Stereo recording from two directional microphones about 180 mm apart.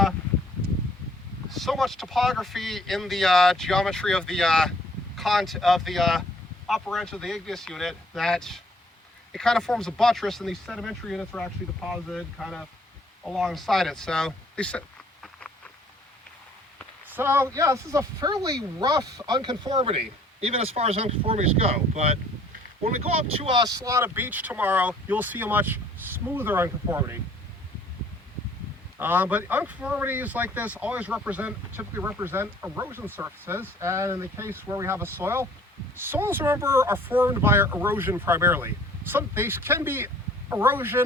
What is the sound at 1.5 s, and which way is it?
Speech, centre (ahead or behind).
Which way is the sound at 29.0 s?
10° right (ahead or behind).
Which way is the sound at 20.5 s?
35° right (ahead or behind).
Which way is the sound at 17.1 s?
15° right (ahead or behind).